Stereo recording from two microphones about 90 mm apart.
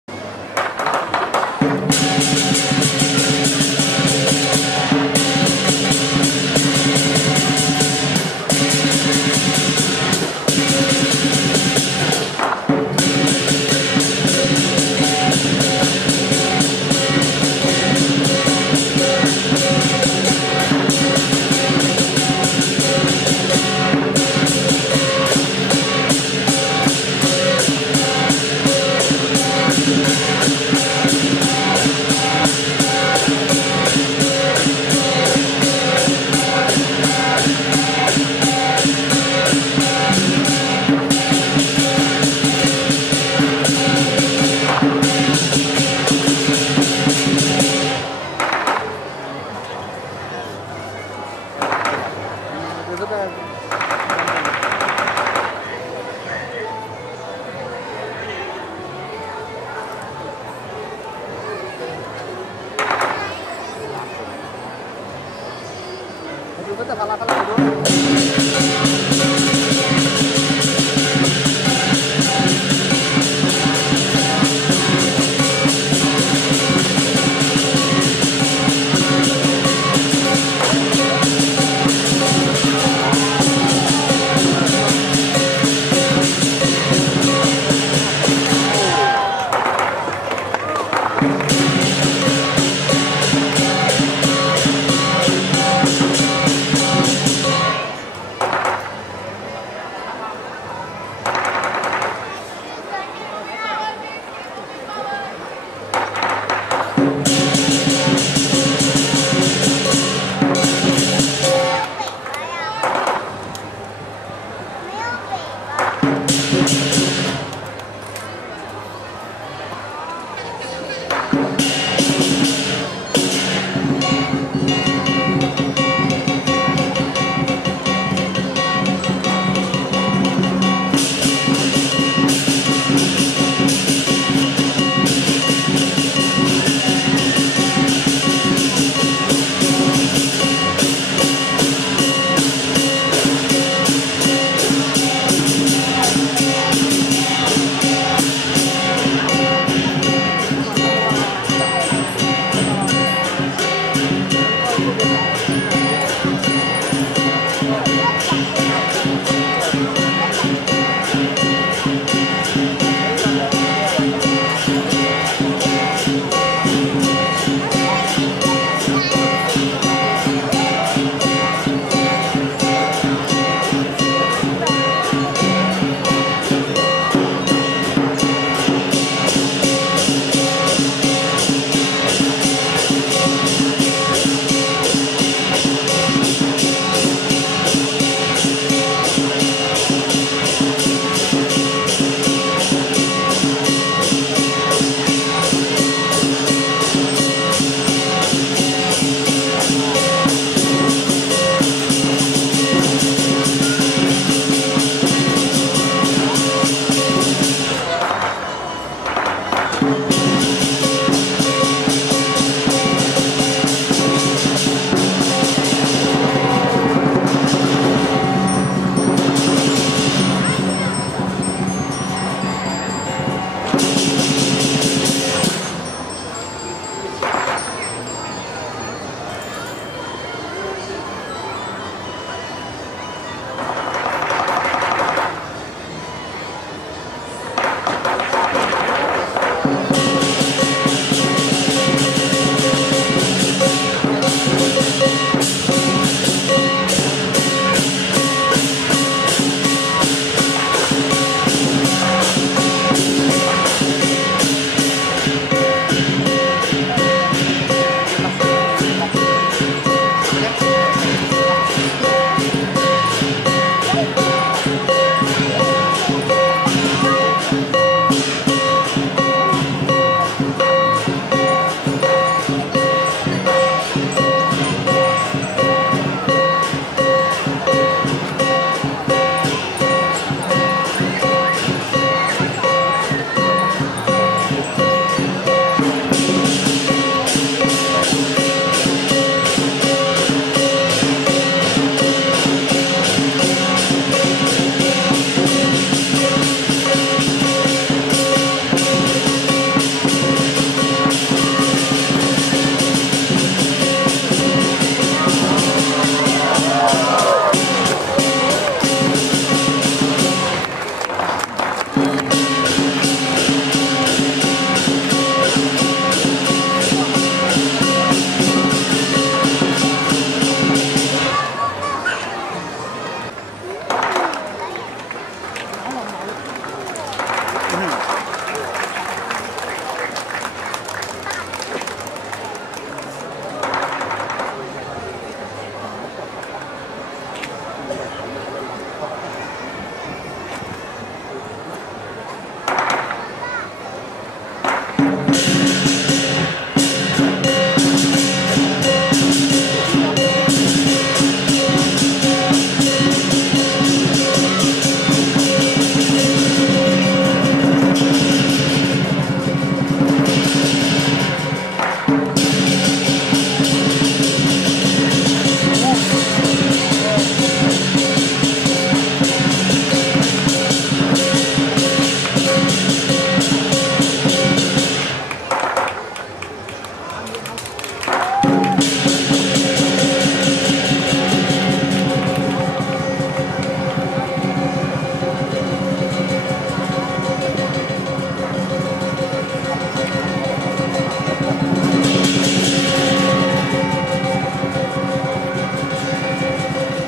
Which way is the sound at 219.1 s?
35° left (ahead or behind).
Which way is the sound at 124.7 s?
40° left (ahead or behind).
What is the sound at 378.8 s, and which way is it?
Music, 30° left (ahead or behind).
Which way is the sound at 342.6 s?
30° left (ahead or behind).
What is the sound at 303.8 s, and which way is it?
Music, 45° left (ahead or behind).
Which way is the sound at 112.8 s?
30° left (ahead or behind).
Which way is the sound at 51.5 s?
20° left (ahead or behind).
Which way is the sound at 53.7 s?
25° left (ahead or behind).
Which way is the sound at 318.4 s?
40° left (ahead or behind).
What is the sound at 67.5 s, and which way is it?
Music, 25° left (ahead or behind).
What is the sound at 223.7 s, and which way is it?
Music, 30° left (ahead or behind).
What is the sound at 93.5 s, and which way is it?
Music, 25° left (ahead or behind).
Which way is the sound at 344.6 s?
30° left (ahead or behind).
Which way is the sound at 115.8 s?
25° left (ahead or behind).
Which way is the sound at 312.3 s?
45° left (ahead or behind).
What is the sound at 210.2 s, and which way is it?
Music, 35° left (ahead or behind).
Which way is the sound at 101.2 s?
25° left (ahead or behind).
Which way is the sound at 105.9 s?
25° left (ahead or behind).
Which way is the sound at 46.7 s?
20° left (ahead or behind).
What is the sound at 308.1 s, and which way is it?
Music, 45° left (ahead or behind).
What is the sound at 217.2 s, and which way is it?
Vehicle, 35° left (ahead or behind).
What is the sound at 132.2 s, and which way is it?
Music, 35° left (ahead or behind).